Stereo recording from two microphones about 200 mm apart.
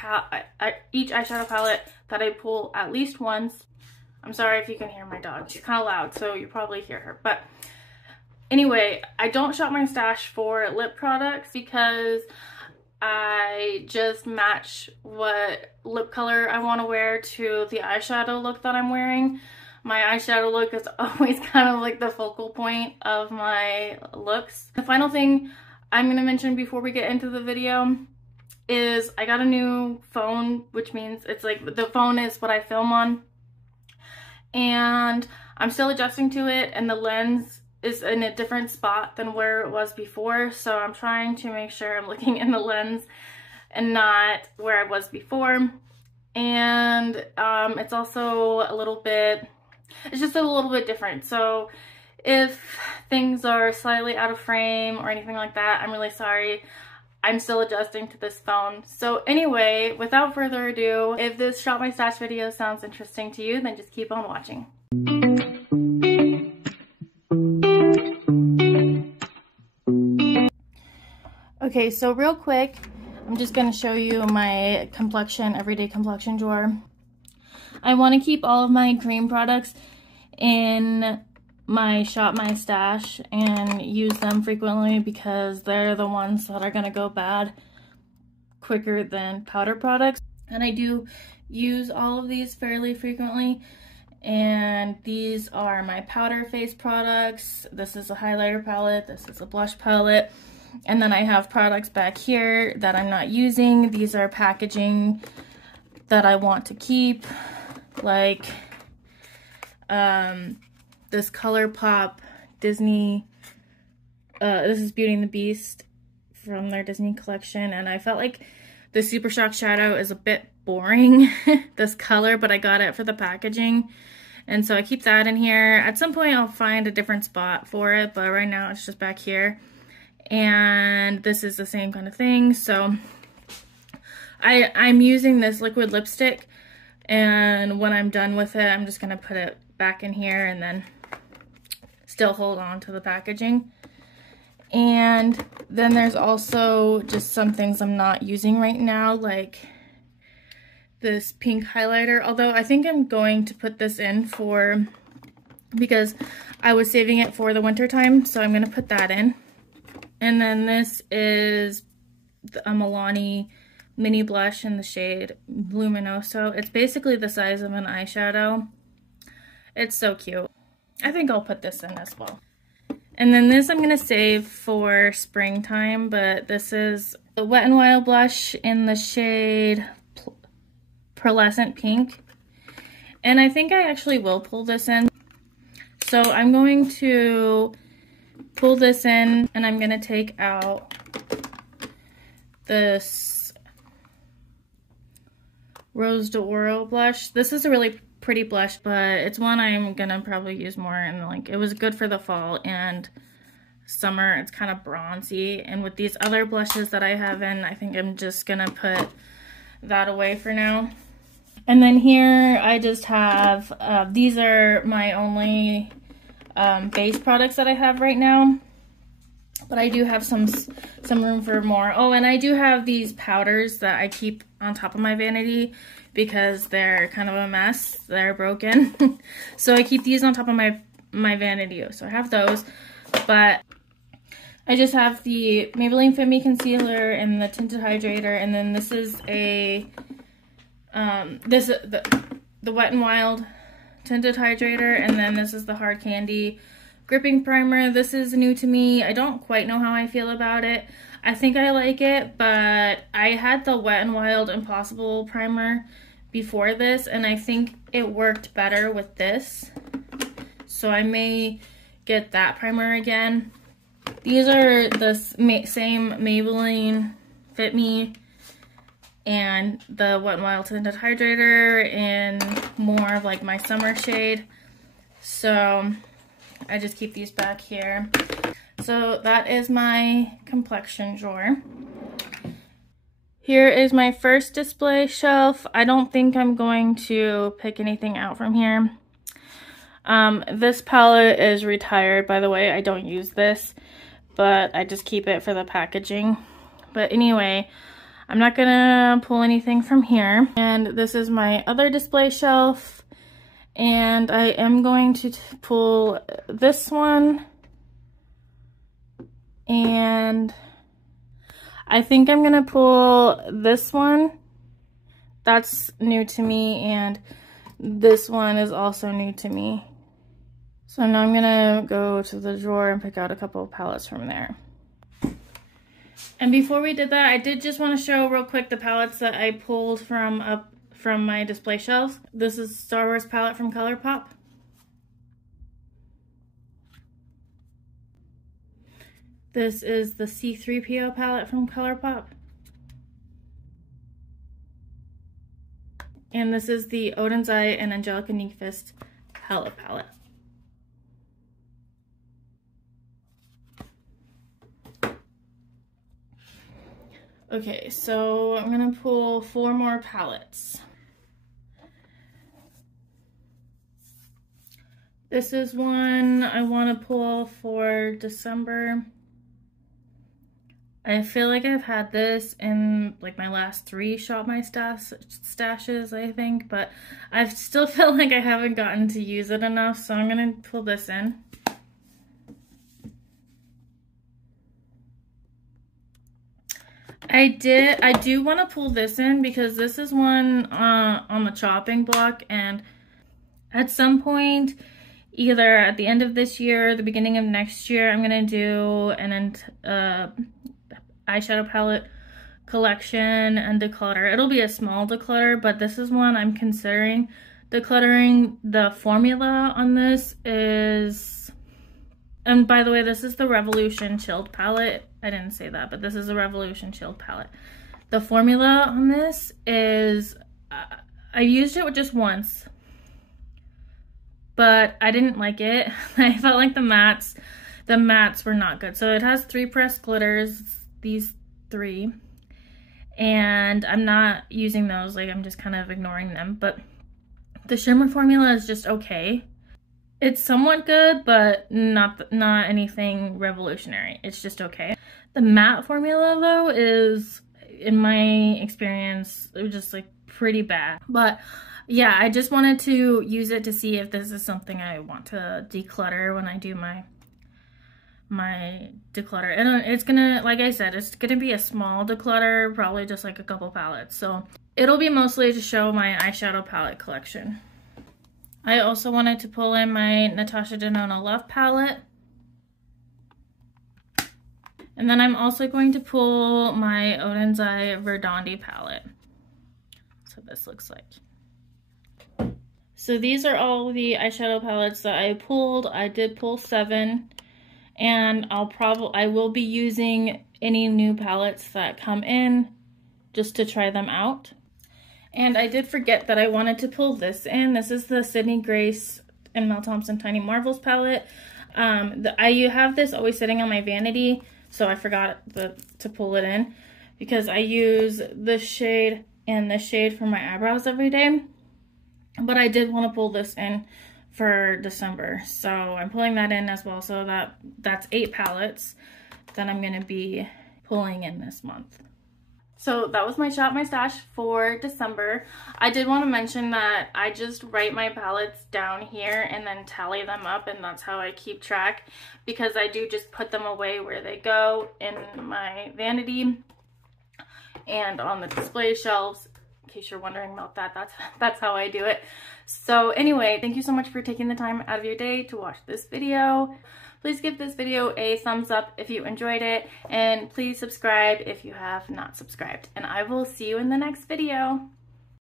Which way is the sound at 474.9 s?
60° right (ahead or behind).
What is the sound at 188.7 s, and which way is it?
Speech, 55° right (ahead or behind).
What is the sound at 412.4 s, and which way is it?
Speech, 50° right (ahead or behind).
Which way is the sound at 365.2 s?
50° right (ahead or behind).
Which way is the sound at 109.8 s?
55° right (ahead or behind).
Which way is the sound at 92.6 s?
50° right (ahead or behind).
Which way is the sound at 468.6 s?
60° right (ahead or behind).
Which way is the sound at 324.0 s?
15° right (ahead or behind).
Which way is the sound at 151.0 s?
55° right (ahead or behind).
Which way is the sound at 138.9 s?
55° right (ahead or behind).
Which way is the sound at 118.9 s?
50° right (ahead or behind).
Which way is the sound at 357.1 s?
60° right (ahead or behind).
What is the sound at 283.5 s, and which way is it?
Speech, centre (ahead or behind).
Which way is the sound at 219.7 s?
55° right (ahead or behind).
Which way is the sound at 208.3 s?
55° right (ahead or behind).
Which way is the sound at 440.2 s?
55° right (ahead or behind).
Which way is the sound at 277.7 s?
50° right (ahead or behind).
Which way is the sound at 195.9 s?
50° right (ahead or behind).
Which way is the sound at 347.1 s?
40° right (ahead or behind).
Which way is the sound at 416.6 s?
55° right (ahead or behind).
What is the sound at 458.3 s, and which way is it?
Speech, 60° right (ahead or behind).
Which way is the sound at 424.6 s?
55° right (ahead or behind).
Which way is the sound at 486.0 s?
35° right (ahead or behind).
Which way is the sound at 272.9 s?
60° right (ahead or behind).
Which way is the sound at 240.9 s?
55° right (ahead or behind).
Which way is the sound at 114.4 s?
40° right (ahead or behind).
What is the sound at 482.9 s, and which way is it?
A woman's voice, 30° right (ahead or behind).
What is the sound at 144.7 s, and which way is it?
Speech, 55° right (ahead or behind).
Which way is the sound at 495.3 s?
55° right (ahead or behind).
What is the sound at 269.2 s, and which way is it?
Speech, 60° right (ahead or behind).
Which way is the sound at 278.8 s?
55° right (ahead or behind).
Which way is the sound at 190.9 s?
20° left (ahead or behind).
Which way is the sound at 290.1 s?
10° right (ahead or behind).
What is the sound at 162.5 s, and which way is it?
Speech, 55° right (ahead or behind).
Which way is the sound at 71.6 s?
15° right (ahead or behind).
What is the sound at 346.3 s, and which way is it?
A woman's voice, 40° right (ahead or behind).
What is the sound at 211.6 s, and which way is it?
Speech, 35° right (ahead or behind).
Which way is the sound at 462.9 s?
60° right (ahead or behind).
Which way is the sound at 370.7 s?
60° right (ahead or behind).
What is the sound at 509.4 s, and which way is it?
A woman's voice, 40° right (ahead or behind).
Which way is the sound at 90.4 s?
45° right (ahead or behind).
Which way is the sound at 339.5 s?
40° right (ahead or behind).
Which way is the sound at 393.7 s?
55° right (ahead or behind).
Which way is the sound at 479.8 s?
60° right (ahead or behind).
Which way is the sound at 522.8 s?
10° left (ahead or behind).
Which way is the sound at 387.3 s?
50° right (ahead or behind).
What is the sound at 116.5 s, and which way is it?
Speech, 40° right (ahead or behind).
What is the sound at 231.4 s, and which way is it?
Speech, 55° right (ahead or behind).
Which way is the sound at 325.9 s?
35° right (ahead or behind).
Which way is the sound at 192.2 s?
55° right (ahead or behind).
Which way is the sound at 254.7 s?
60° right (ahead or behind).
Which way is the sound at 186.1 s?
50° right (ahead or behind).